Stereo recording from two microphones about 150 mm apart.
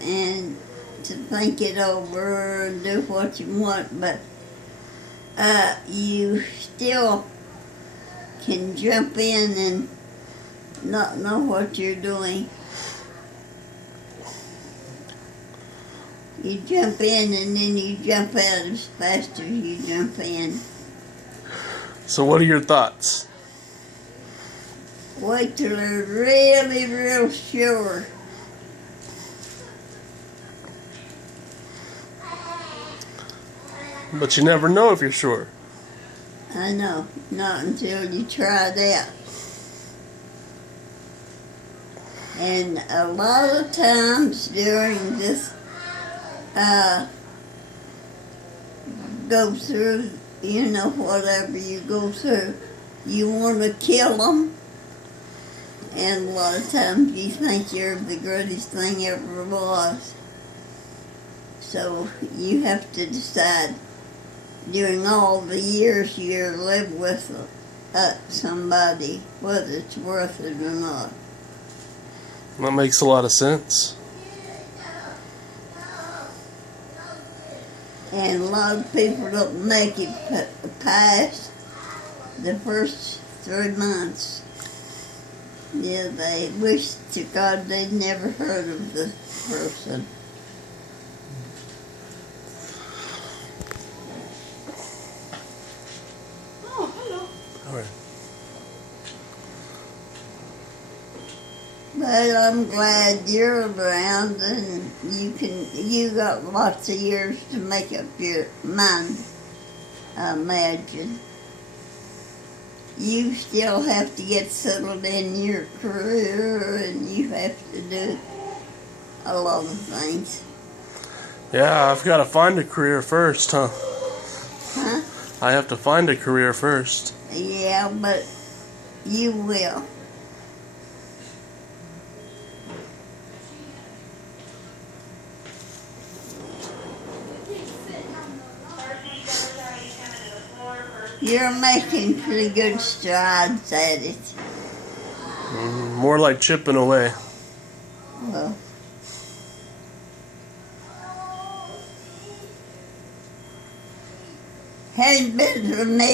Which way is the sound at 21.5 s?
25° right (ahead or behind).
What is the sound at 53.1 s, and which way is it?
Speech, 25° right (ahead or behind).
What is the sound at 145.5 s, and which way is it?
Speech, 20° right (ahead or behind).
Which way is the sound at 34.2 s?
25° right (ahead or behind).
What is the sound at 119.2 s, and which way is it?
Speech, 20° right (ahead or behind).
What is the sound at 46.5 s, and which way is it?
Speech, 25° right (ahead or behind).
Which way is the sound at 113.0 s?
20° right (ahead or behind).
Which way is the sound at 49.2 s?
25° right (ahead or behind).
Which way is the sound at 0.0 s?
25° right (ahead or behind).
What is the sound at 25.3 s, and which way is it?
Speech, 25° right (ahead or behind).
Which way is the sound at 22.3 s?
25° right (ahead or behind).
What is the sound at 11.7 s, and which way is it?
A woman's voice, 30° right (ahead or behind).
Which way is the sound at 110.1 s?
20° right (ahead or behind).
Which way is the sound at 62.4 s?
25° right (ahead or behind).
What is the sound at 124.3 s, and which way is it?
Music, 20° right (ahead or behind).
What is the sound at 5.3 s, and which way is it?
A woman's voice, 25° right (ahead or behind).